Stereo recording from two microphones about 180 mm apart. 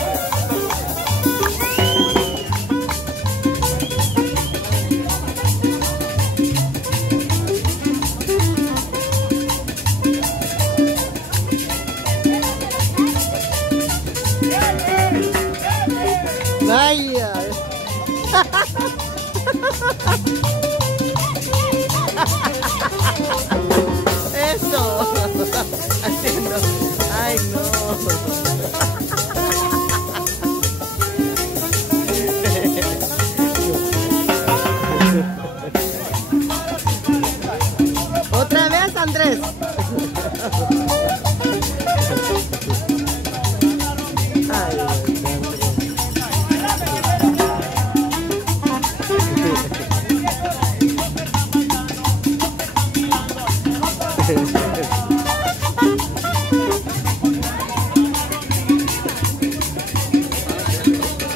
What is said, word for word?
Vaya. Eso. Haciendo. Ay, no. Otra vez, Andrés. Ay,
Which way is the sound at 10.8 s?
60° right (ahead or behind).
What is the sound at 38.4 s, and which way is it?
Music, 20° right (ahead or behind).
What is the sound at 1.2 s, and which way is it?
Music, 5° right (ahead or behind).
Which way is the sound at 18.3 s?
20° right (ahead or behind).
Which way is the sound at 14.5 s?
60° right (ahead or behind).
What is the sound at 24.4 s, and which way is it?
Music, 5° right (ahead or behind).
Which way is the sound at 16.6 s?
25° right (ahead or behind).